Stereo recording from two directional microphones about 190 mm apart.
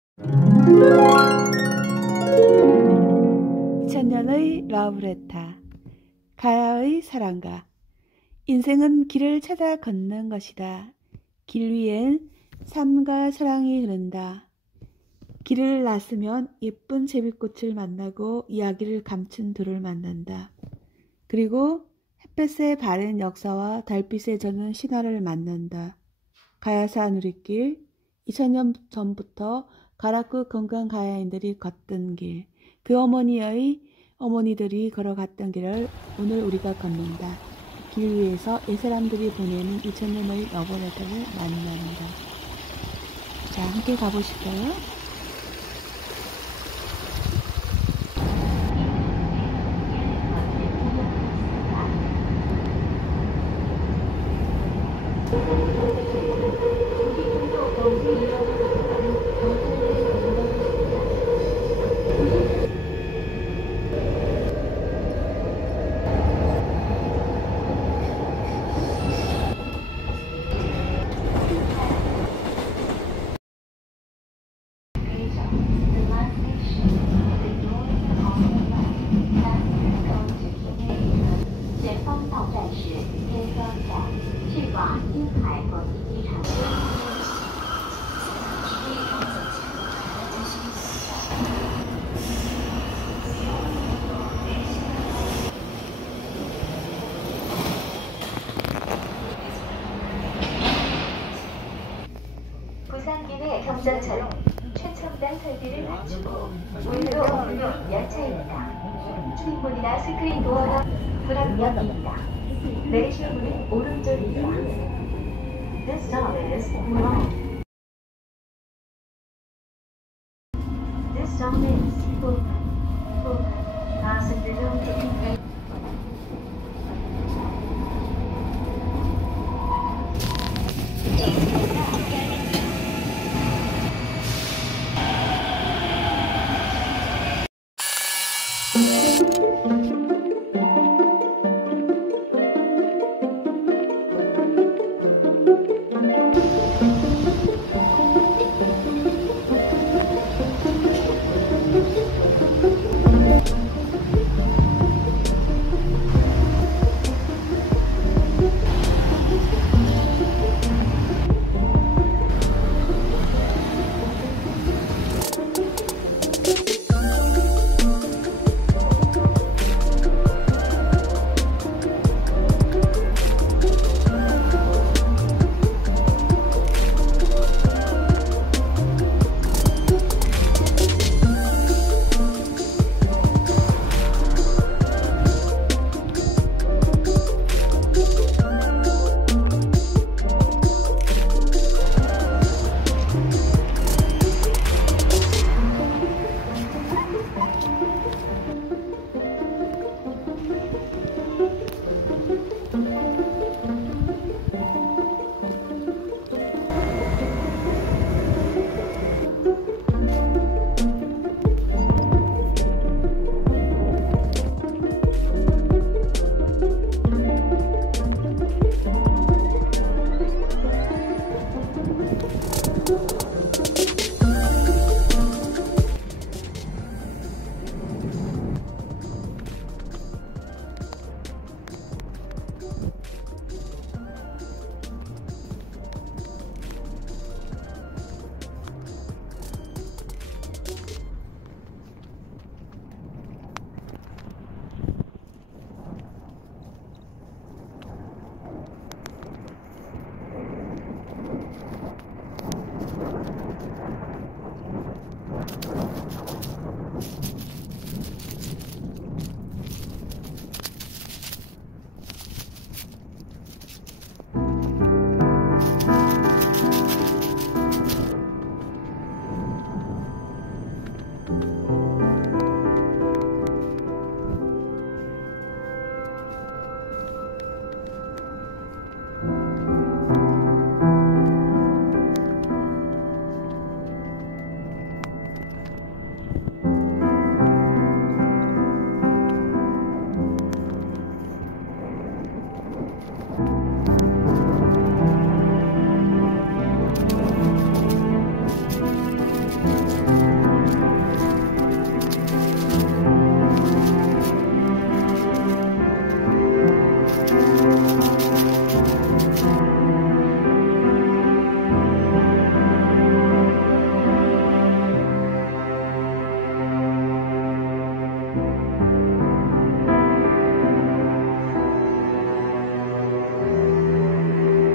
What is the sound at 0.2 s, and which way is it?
Harp, 10° left (ahead or behind).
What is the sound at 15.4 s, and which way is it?
Speech, 20° right (ahead or behind).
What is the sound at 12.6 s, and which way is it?
Speech, 20° right (ahead or behind).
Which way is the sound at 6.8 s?
35° right (ahead or behind).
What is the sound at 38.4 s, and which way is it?
Speech, 30° right (ahead or behind).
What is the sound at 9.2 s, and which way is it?
Speech, 20° right (ahead or behind).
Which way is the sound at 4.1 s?
35° right (ahead or behind).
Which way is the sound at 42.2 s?
40° left (ahead or behind).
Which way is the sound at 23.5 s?
20° right (ahead or behind).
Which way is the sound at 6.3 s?
20° right (ahead or behind).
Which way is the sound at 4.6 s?
15° right (ahead or behind).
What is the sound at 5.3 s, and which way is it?
Speech, 35° right (ahead or behind).